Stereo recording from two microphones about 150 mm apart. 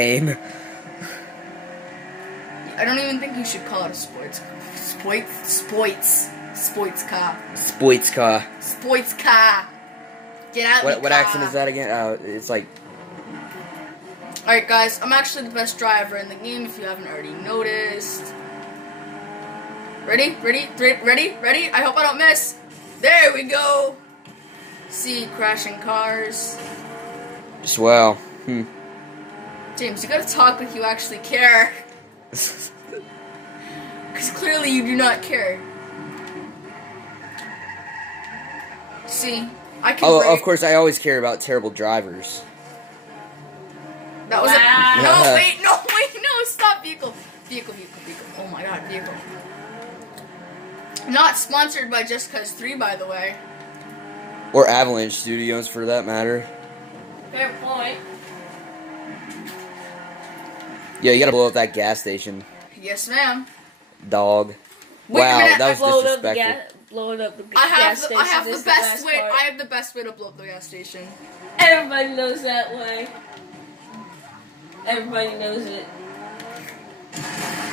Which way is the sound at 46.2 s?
60° left (ahead or behind).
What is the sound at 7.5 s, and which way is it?
Speech, 10° right (ahead or behind).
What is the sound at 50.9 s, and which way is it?
A woman's voice, 65° left (ahead or behind).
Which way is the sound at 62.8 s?
75° left (ahead or behind).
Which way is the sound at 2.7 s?
80° left.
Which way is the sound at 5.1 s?
70° left (ahead or behind).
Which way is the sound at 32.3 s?
15° right (ahead or behind).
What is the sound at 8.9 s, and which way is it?
Speech, 75° left (ahead or behind).